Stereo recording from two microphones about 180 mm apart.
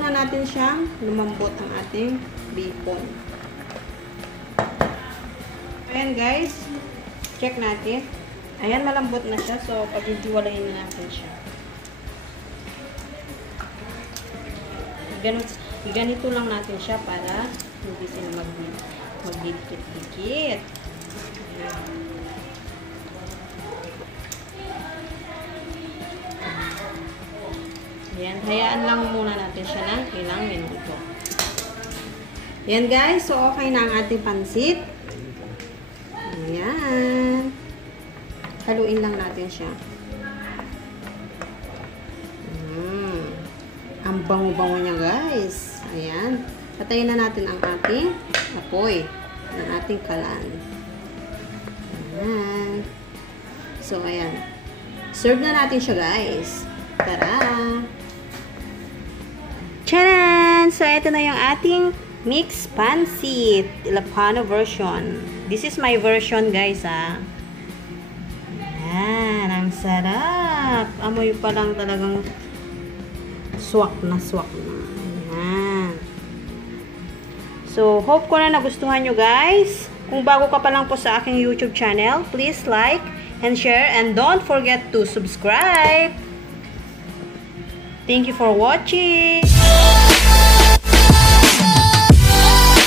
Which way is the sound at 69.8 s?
20° right (ahead or behind).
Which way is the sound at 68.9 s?
15° right (ahead or behind).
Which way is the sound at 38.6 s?
50° right (ahead or behind).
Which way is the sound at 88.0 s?
15° right (ahead or behind).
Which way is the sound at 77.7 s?
15° right (ahead or behind).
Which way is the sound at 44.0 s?
45° right (ahead or behind).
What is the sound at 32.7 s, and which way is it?
A woman's voice, 55° right (ahead or behind).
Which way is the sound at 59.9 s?
10° right (ahead or behind).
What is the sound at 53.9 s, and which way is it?
A woman's voice, 45° right (ahead or behind).